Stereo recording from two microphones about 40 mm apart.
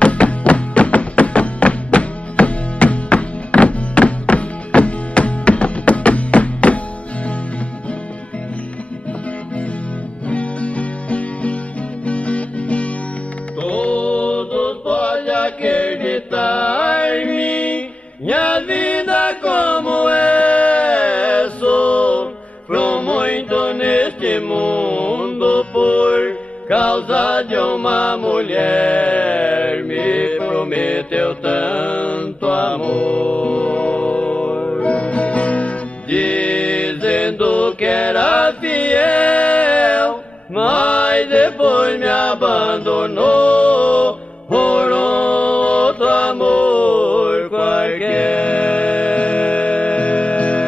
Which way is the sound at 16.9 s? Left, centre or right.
Left.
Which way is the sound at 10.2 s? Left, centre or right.
Left.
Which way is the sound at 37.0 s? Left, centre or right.
Left.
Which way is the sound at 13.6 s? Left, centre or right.
Left.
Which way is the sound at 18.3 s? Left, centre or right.
Left.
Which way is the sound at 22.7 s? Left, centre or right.
Left.